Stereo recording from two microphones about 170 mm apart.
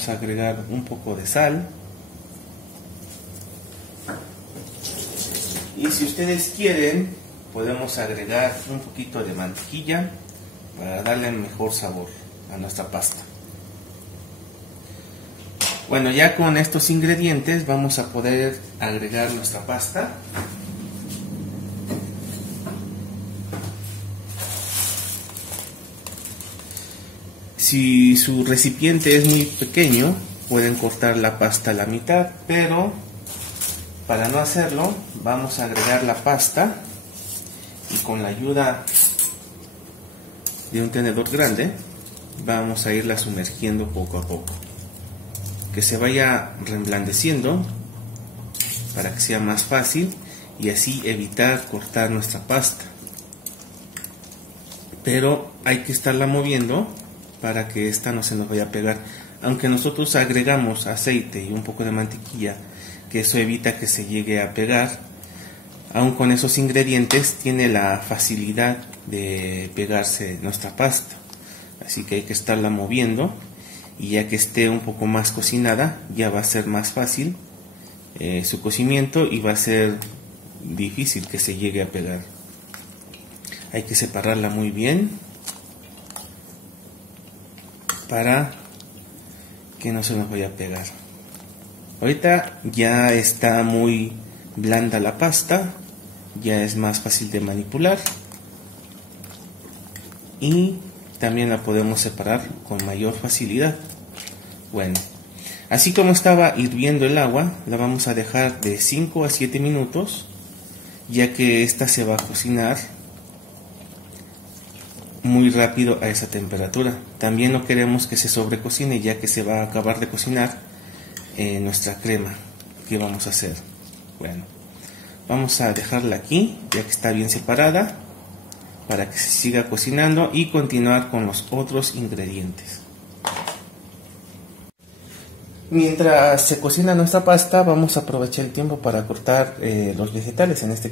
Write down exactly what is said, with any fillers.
Vamos a agregar un poco de sal. Y si ustedes quieren, podemos agregar un poquito de mantequilla para darle mejor sabor a nuestra pasta. Bueno, ya con estos ingredientes vamos a poder agregar nuestra pasta. Si su recipiente es muy pequeño, pueden cortar la pasta a la mitad, pero para no hacerlo, vamos a agregar la pasta y con la ayuda de un tenedor grande, vamos a irla sumergiendo poco a poco. Que se vaya reblandeciendo para que sea más fácil y así evitar cortar nuestra pasta. Pero hay que estarla moviendo para que esta no se nos vaya a pegar. Aunque nosotros agregamos aceite y un poco de mantequilla, que eso evita que se llegue a pegar, aún con esos ingredientes tiene la facilidad de pegarse nuestra pasta. Así que hay que estarla moviendo y ya que esté un poco más cocinada, ya va a ser más fácil eh, su cocimiento y va a ser difícil que se llegue a pegar. Hay que separarla muy bien para que no se nos vaya a pegar. Ahorita ya está muy blanda la pasta, ya es más fácil de manipular y también la podemos separar con mayor facilidad. Bueno, así como estaba hirviendo el agua, la vamos a dejar de cinco a siete minutos, ya que esta se va a cocinar muy rápido a esa temperatura. También no queremos que se sobrecocine, ya que se va a acabar de cocinar eh, nuestra crema que vamos a hacer. Bueno, vamos a dejarla aquí, ya que está bien separada, para que se siga cocinando y continuar con los otros ingredientes. Mientras se cocina nuestra pasta, vamos a aprovechar el tiempo para cortar eh, los vegetales. En este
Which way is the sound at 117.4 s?
50° left (ahead or behind).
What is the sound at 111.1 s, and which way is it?
Speech, 55° left (ahead or behind).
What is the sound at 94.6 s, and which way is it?
Speech, 50° left (ahead or behind).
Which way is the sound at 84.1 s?
50° left (ahead or behind).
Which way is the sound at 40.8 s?
60° left (ahead or behind).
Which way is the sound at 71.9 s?
50° left (ahead or behind).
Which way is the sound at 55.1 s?
55° left (ahead or behind).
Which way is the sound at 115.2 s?
50° left (ahead or behind).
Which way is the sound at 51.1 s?
55° left (ahead or behind).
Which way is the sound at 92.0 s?
50° left (ahead or behind).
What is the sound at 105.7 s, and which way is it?
Speech, 50° left (ahead or behind).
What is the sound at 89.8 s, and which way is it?
Speech, 50° left (ahead or behind).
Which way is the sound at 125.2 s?
50° left (ahead or behind).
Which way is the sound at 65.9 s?
50° left (ahead or behind).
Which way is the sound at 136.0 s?
30° left (ahead or behind).